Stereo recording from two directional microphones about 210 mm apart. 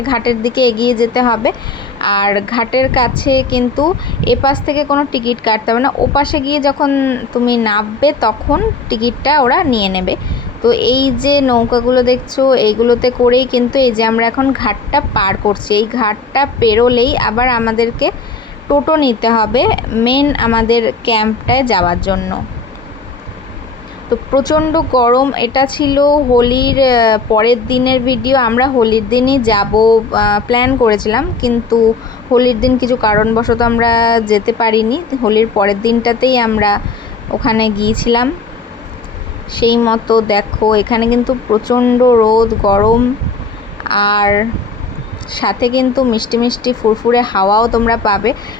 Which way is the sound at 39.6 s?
20° left (ahead or behind).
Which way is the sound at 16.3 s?
20° left (ahead or behind).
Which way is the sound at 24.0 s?
20° left (ahead or behind).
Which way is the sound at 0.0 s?
20° left (ahead or behind).